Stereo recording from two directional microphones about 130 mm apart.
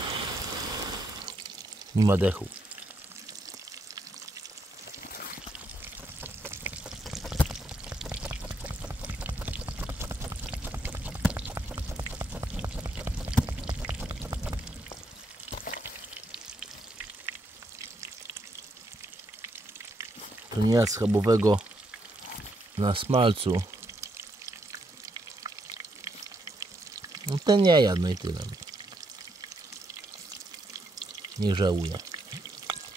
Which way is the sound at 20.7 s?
25° right (ahead or behind).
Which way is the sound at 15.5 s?
85° left.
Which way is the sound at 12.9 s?
10° right (ahead or behind).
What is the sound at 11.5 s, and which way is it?
Pour, 25° right (ahead or behind).